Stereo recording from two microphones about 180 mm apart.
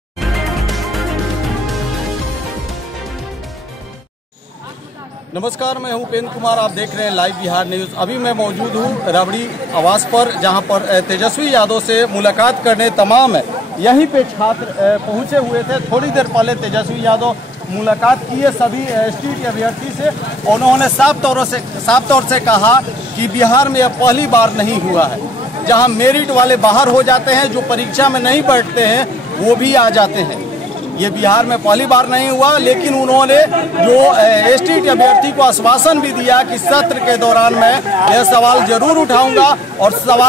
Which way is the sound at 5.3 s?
10° left (ahead or behind).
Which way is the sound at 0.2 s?
Centre (ahead or behind).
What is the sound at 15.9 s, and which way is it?
Speech, 25° right (ahead or behind).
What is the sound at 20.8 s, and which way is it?
Speech, 5° right (ahead or behind).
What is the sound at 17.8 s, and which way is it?
Speech, 5° left (ahead or behind).